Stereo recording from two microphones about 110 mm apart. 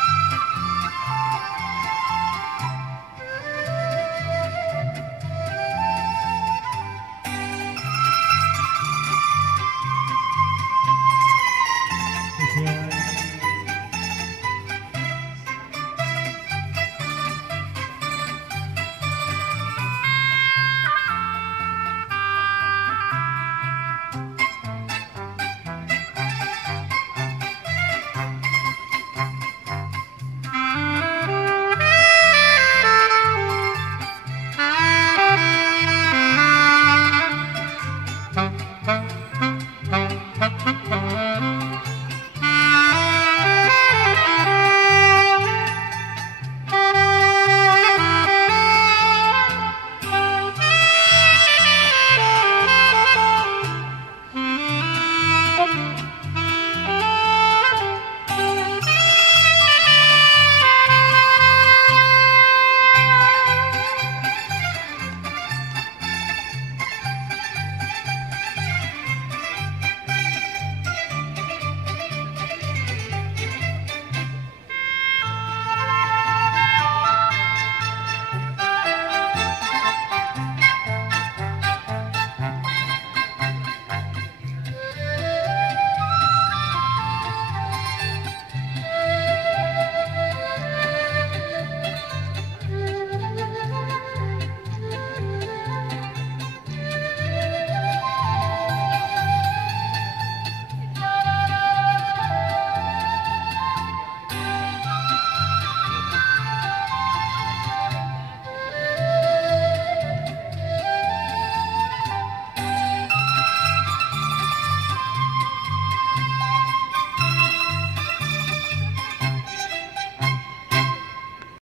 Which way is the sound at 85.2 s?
30° right (ahead or behind).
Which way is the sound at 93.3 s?
20° right (ahead or behind).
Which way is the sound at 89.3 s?
30° right (ahead or behind).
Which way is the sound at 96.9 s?
25° left (ahead or behind).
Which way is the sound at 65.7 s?
5° right (ahead or behind).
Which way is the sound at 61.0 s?
65° left (ahead or behind).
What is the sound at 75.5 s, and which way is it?
Music, 35° right (ahead or behind).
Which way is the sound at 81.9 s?
25° right (ahead or behind).